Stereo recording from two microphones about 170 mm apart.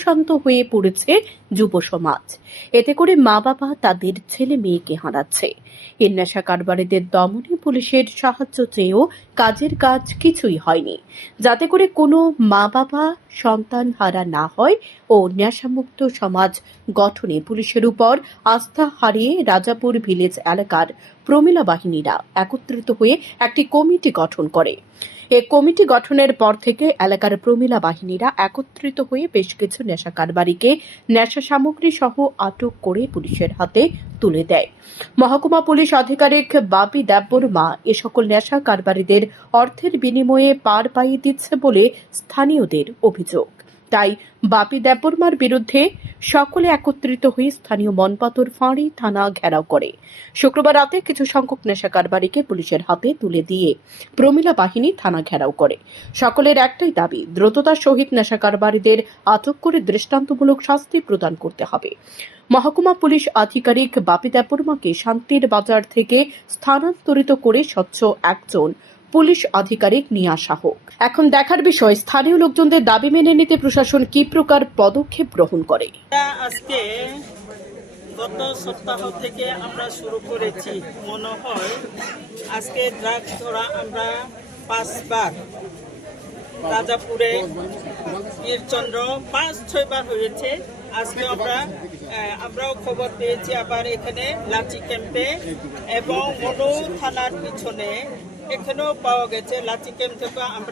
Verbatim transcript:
শান্ত হয়ে পড়েছে যুব সমাজ। এতে করে মা বাবা তাদের ছেলে মেয়েকে হারাচ্ছে। এর নেশা কারবারিদের দমনে পুলিশের সাহায্য চেয়েও কাজের কাজ কিছুই হয়নি, যাতে করে কোনো মা বাবা সন্তান হারা না হয় ও নেশামুক্ত সমাজ গঠনে পুলিশের উপর আস্থা হারিয়ে রাজাপুর ভিলেজ এলাকার প্রমীলা বাহিনীরা একত্রিত হয়ে একটি কমিটি গঠন করে। এই কমিটি গঠনের পর থেকে এলাকার প্রমীলা বাহিনীরা একত্রিত হয়ে বেশ কিছু নেশা কারবারিকে নেশা সামগ্রী সহ আটক করে পুলিশের হাতে তুলে দেয়। মহকুমা পুলিশ আধিকারিক বাপি দেববর্মা এ সকল নেশা কারবারিদের অর্থের বিনিময়ে পার পাইয়ে দিচ্ছে বলে স্থানীয়দের অভিযোগ। তাই বাপি দেববর্মার বিরুদ্ধে সকলে একত্রিত হয়ে স্থানীয় মনপাতর ফাঁড়ি থানা ঘেরাও করে শুক্রবার রাতে কিছু সংখ্যক নেশা কারবারিকে পুলিশের হাতে তুলে দিয়ে প্রমীলা বাহিনী থানা ঘেরাও করে। সকলের একটাই দাবি, দ্রুততার সহিত নেশা কারবারিদের আটক করে দৃষ্টান্তমূলক শাস্তি প্রদান করতে হবে। মহকুমা পুলিশ আধিকারিক বাপি দেববর্মাকে শান্তির বাজার থেকে স্থানান্তরিত করে স্বচ্ছ একজন পুলিশ আধিকারিক নিয়ে আসা হোক। এখন দেখার বিষয় স্থানীয় লোকজনদের দাবি মেনে নিতে প্রশাসন কি প্রকার পদক্ষেপ গ্রহণ করে। আজকে গত সপ্তাহ থেকে আমরা শুরু করেছি, মনে হয় আজকে ড্রাগস ধরা আমরা পাঁচবার রাজাপুরে বীরচন্দ্র পাঁচ ছয়বার হয়েছে। আজকে আমরা আমরাও খবর পেয়েছি আবার এখানে লাচি ক্যাম্পে এবং মনু থানার পিছনে এখানেও পাওয়া গেছে। লাচি ক্যাম্প থেকে আমরা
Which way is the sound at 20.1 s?
20° right (ahead or behind).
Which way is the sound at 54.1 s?
40° right (ahead or behind).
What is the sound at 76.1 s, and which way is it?
Speech, 5° left (ahead or behind).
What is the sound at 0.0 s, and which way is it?
Speech, 10° right (ahead or behind).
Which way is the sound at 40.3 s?
15° right (ahead or behind).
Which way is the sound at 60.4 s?
20° right (ahead or behind).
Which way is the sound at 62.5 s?
15° right (ahead or behind).